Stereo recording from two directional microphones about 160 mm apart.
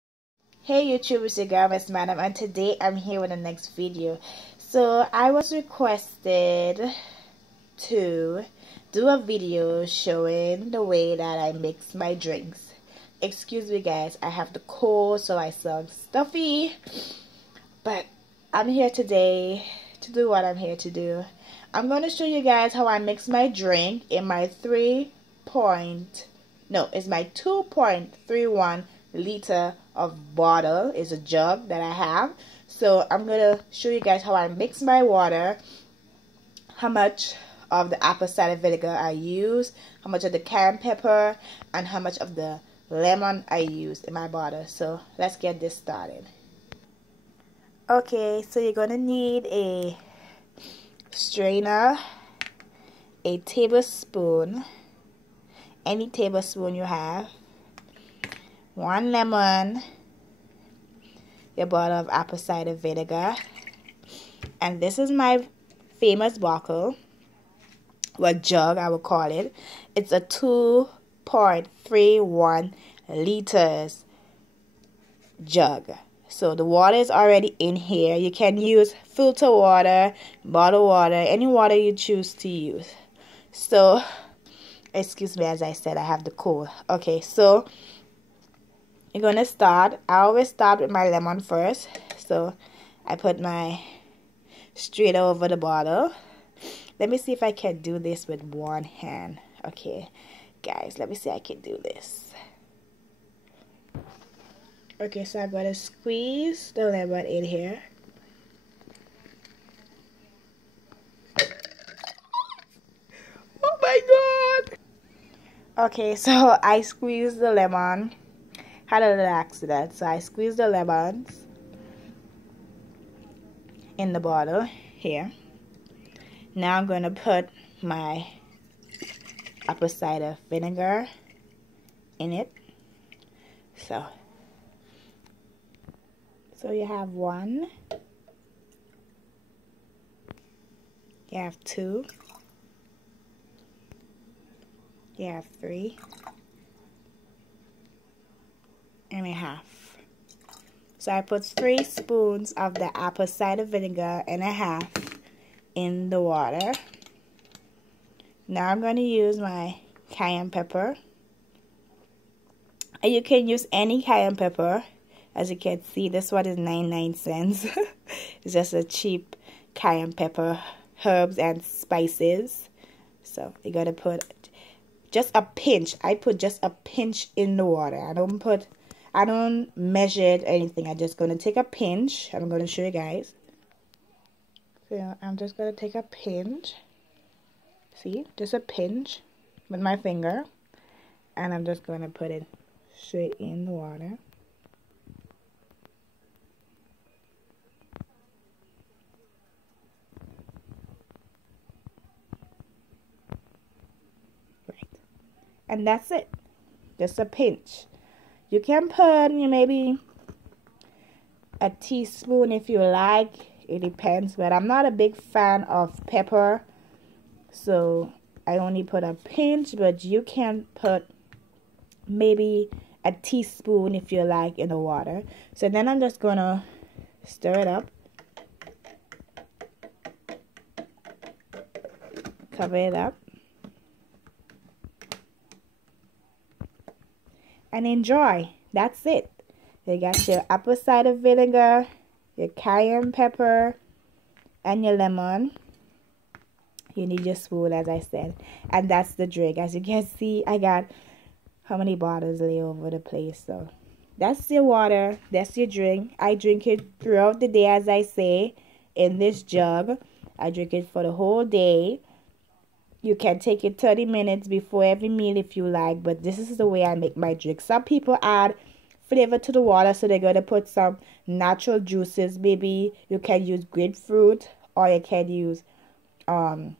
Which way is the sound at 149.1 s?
Centre (ahead or behind).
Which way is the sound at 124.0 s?
5° left (ahead or behind).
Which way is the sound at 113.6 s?
5° right (ahead or behind).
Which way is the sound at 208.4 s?
15° right (ahead or behind).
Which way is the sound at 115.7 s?
Centre (ahead or behind).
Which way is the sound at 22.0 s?
30° right (ahead or behind).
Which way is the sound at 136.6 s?
10° right (ahead or behind).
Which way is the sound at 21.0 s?
10° right (ahead or behind).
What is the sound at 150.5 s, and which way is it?
Speech, centre (ahead or behind).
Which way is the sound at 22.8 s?
5° right (ahead or behind).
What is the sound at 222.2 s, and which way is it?
A woman's voice, 15° right (ahead or behind).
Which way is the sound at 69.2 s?
Centre (ahead or behind).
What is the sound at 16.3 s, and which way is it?
Speech, 30° right (ahead or behind).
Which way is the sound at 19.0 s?
35° right (ahead or behind).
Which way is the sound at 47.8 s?
Centre (ahead or behind).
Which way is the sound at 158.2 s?
Centre (ahead or behind).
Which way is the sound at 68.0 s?
Centre (ahead or behind).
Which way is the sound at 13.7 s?
10° right (ahead or behind).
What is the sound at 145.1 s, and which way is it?
Speech, 5° right (ahead or behind).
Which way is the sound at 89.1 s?
10° right (ahead or behind).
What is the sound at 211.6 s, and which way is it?
A woman's voice, 20° right (ahead or behind).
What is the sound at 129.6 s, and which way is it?
A woman's voice, centre (ahead or behind).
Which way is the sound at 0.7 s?
5° right (ahead or behind).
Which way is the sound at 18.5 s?
10° right (ahead or behind).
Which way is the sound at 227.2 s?
15° right (ahead or behind).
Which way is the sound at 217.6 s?
15° right (ahead or behind).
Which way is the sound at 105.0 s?
5° right (ahead or behind).